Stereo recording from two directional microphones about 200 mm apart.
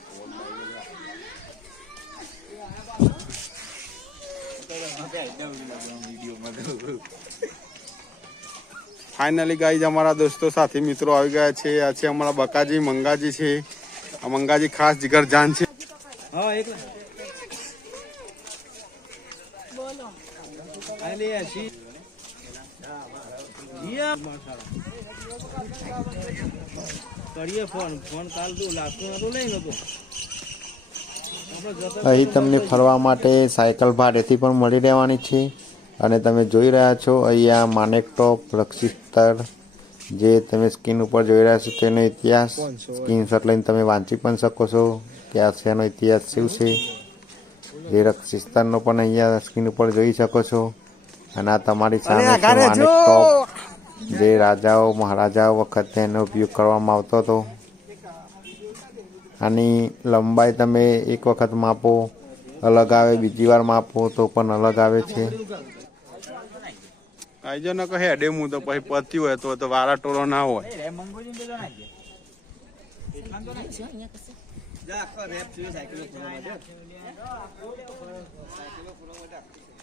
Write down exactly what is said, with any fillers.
Finally guys हमारा दोस्तों साथी मित्रों आ गया है। आ છે અમારા બકાજી મંગાજી છે। આ મંગાજી ખાસ જીગર જાન છે। હા એક બોલો આલે આશી જીયા કરીએ ફોન ફોન કાલ તો લાગતો નતો લઈને તો અહીં તમને ફરવા માટે સાયકલ ભાડેથી પણ મળી રહેવાની છે। અને તમે જોઈ રહ્યા છો અહીંયા માનેકટોપ રક્ષિસ્તર જે તમે સ્ક્રીન ઉપર જોઈ રહ્યા છો તેનો ઇતિહાસ સ્ક્રીનશોટ લઈને તમે વાંચી પણ શકો છો કે આ શેનો ઇતિહાસ શું છે। જે રક્ષિસ્તરનો પણ અહીંયા સ્ક્રીન ઉપર જોઈ શકો છો। અને આ તમારી સામે માનેકટોપ જે રાજાઓ મહારાજાઓ વખતે એનો ઉપયોગ કરવામાં આવતો હતો। આની લંબાઈ તમે એક વખત માપો અલગ આવે, બીજી વાર માપો તો પણ અલગ આવે છે। આઈજો ન કહે હેડે હું તો પછી પત્યું હોય તો તો વારા ટોળો ના હોય।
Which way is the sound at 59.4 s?
15° left (ahead or behind).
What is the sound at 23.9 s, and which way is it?
Speech, 50° left (ahead or behind).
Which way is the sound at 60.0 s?
10° left (ahead or behind).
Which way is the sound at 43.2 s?
15° left (ahead or behind).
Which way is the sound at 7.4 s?
65° right (ahead or behind).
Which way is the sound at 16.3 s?
50° left (ahead or behind).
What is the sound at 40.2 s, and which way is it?
Speech, 20° left (ahead or behind).